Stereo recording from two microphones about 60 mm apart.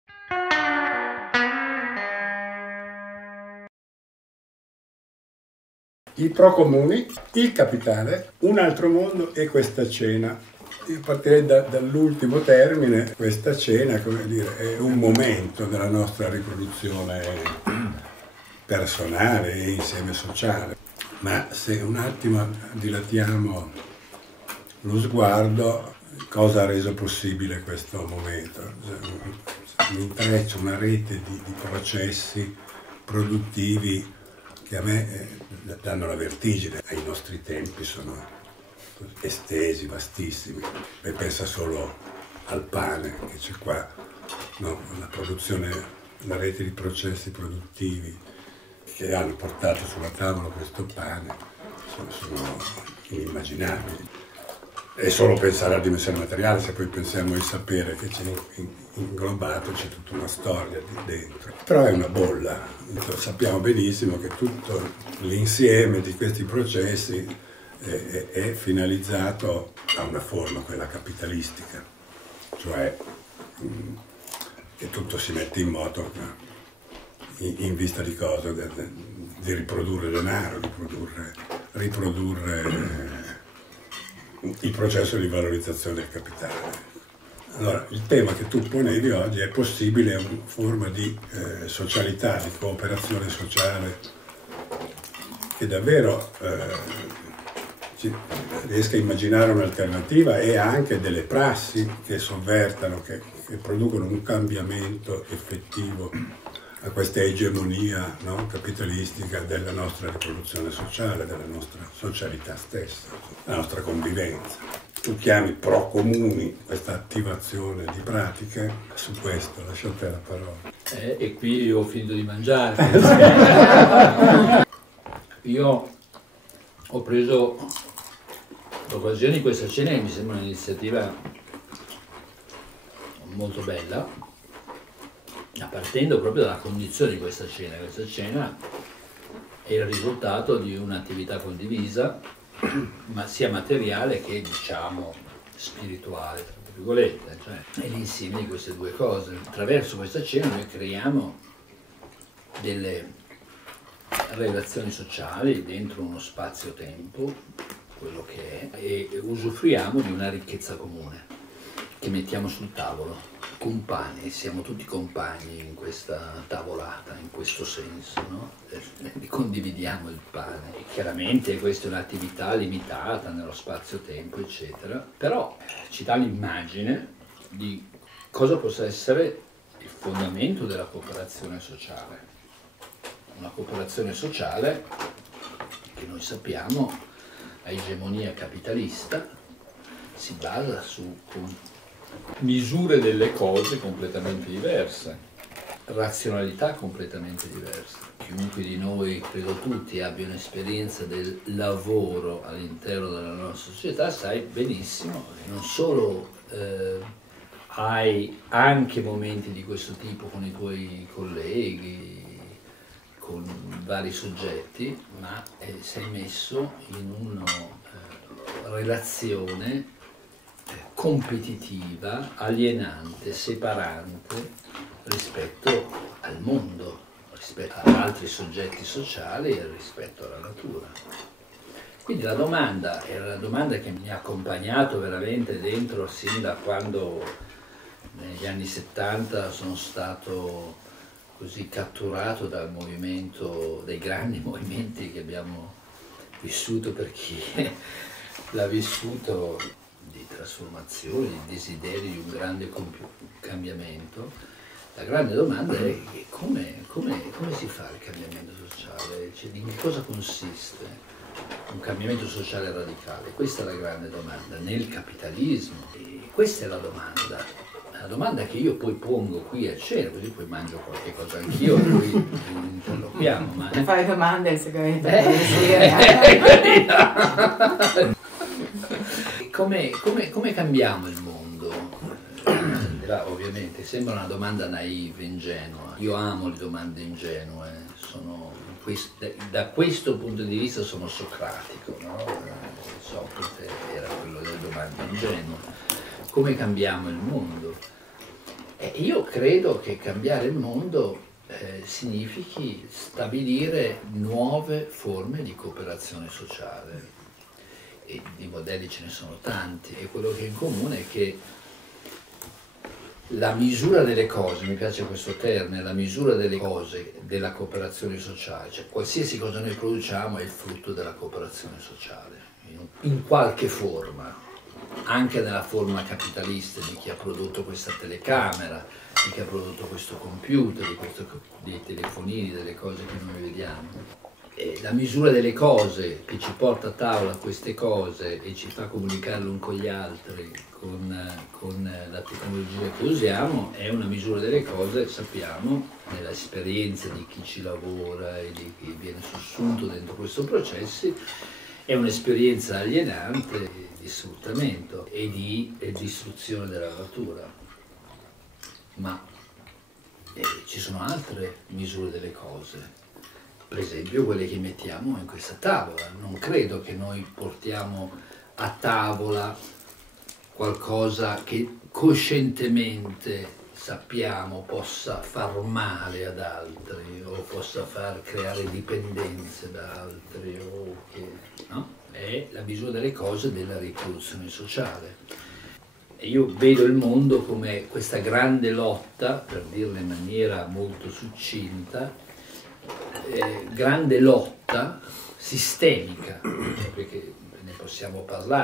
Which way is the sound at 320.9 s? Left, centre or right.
Left.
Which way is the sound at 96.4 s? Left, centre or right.
Left.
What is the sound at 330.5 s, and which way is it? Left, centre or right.
Speech, left.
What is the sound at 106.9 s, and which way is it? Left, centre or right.
Speech, left.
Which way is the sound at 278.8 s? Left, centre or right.
Left.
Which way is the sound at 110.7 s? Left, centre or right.
Left.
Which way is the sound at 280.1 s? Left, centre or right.
Left.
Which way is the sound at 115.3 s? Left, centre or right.
Left.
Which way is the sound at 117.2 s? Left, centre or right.
Left.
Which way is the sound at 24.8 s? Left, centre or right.
Left.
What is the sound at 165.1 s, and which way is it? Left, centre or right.
Speech, left.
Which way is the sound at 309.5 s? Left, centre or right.
Left.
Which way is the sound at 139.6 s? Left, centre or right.
Left.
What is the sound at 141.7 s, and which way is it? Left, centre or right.
Speech, left.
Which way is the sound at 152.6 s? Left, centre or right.
Left.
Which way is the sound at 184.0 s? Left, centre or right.
Left.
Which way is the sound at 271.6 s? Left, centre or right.
Left.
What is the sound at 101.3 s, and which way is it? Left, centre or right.
Speech, left.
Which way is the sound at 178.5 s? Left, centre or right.
Left.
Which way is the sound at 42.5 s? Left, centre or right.
Left.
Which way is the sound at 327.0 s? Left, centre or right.
Left.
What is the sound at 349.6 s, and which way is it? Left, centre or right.
Speech, left.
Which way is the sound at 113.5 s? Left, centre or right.
Left.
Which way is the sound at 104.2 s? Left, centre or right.
Left.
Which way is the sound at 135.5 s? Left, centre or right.
Left.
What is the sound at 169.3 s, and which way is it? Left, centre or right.
Speech, left.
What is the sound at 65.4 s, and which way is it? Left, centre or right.
Speech, left.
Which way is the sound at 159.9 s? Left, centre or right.
Centre.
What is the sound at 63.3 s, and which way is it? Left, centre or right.
Speech, left.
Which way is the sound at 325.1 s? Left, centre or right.
Left.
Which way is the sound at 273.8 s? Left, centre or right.
Right.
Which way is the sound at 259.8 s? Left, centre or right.
Left.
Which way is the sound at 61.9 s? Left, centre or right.
Centre.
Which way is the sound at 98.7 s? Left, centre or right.
Left.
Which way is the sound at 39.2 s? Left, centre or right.
Left.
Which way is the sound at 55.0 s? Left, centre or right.
Left.